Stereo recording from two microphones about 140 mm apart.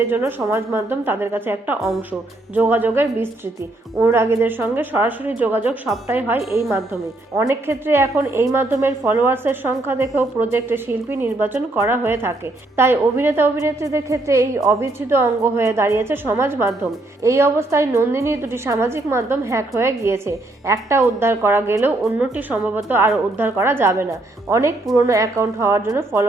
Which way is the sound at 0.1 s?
15° right (ahead or behind).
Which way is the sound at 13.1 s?
15° right (ahead or behind).